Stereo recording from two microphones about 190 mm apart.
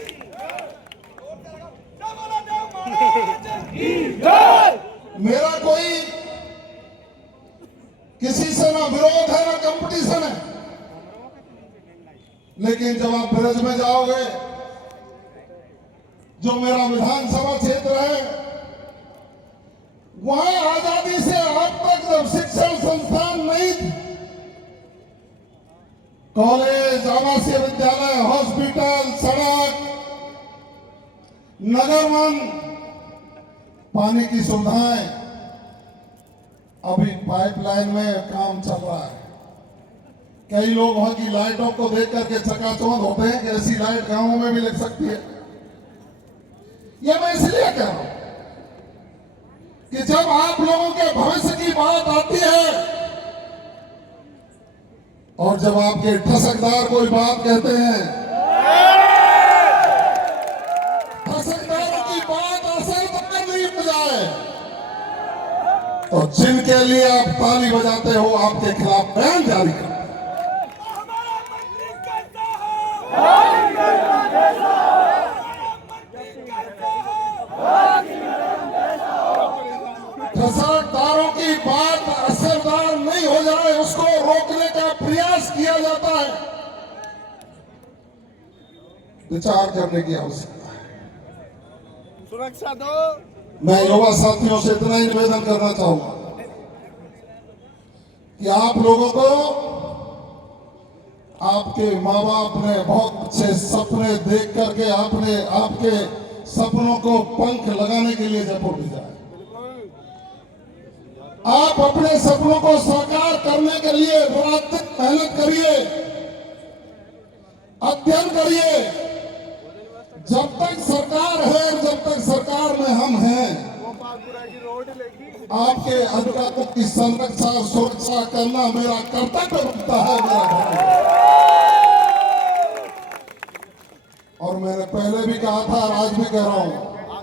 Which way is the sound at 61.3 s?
30° left (ahead or behind).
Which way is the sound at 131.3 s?
30° right (ahead or behind).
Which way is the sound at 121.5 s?
30° left (ahead or behind).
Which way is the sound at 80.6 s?
30° left (ahead or behind).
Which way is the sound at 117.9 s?
25° left (ahead or behind).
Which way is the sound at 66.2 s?
30° left (ahead or behind).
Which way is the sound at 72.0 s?
15° left (ahead or behind).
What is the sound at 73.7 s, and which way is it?
Crowd, 10° left (ahead or behind).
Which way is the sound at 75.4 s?
10° left (ahead or behind).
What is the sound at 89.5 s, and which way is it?
A man's voice, 30° left (ahead or behind).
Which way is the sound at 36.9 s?
25° left (ahead or behind).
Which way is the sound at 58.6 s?
35° left (ahead or behind).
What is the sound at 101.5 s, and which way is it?
A man's voice, 30° left (ahead or behind).